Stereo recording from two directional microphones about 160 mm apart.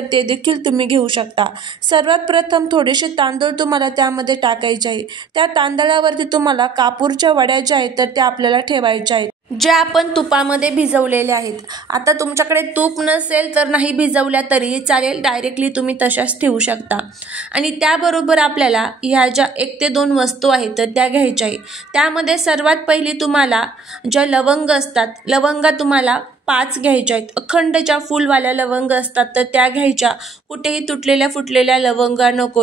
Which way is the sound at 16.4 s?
10° right (ahead or behind).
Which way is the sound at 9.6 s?
Centre (ahead or behind).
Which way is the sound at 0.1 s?
30° right (ahead or behind).